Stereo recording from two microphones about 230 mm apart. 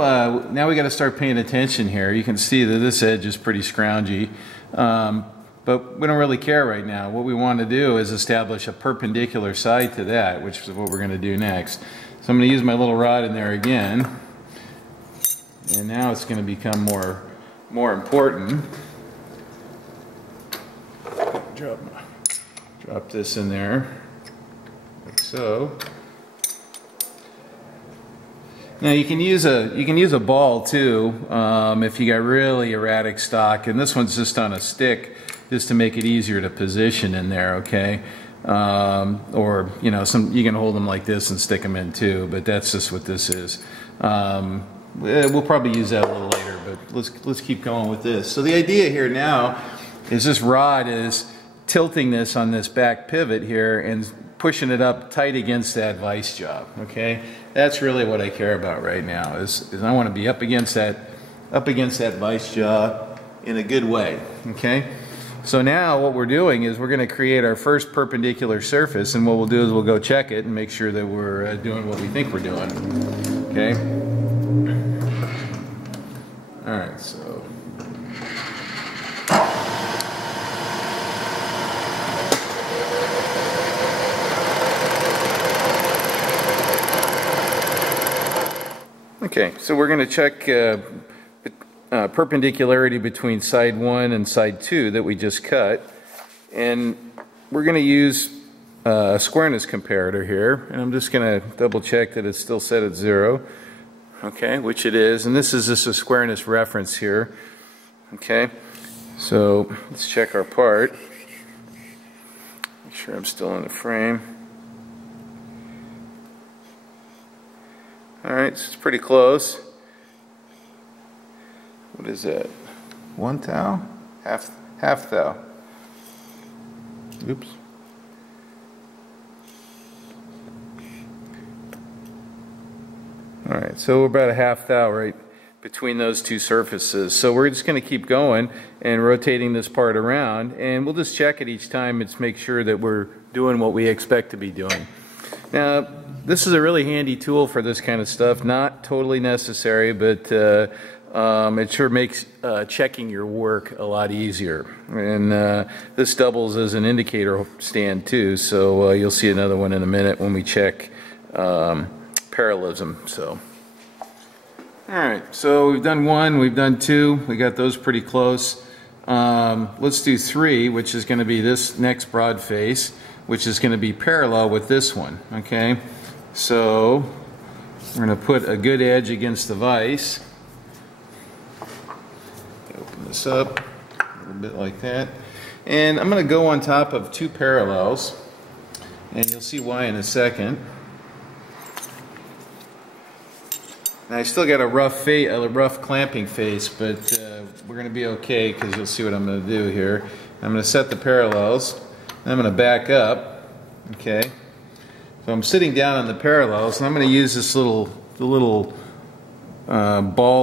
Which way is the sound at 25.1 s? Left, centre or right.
Centre.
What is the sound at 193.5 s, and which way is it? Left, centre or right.
Cutlery, centre.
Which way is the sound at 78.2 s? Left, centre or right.
Centre.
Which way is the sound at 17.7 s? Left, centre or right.
Centre.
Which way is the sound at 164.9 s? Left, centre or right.
Centre.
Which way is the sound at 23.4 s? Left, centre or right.
Centre.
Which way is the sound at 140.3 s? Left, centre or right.
Centre.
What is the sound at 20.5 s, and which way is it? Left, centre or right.
Drawer open or close, centre.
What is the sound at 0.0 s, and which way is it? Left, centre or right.
Speech, centre.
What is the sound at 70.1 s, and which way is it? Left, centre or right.
Speech, centre.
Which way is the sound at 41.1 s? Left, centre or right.
Left.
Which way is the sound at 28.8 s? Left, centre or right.
Centre.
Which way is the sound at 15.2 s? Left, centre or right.
Centre.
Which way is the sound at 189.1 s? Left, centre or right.
Centre.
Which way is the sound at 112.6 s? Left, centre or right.
Centre.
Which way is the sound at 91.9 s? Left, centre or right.
Centre.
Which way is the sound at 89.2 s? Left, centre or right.
Centre.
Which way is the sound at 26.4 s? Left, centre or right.
Centre.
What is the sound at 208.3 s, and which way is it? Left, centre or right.
A man's voice, centre.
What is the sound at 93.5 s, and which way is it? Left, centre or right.
Speech, centre.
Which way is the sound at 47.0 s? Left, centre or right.
Centre.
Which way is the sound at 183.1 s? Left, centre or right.
Centre.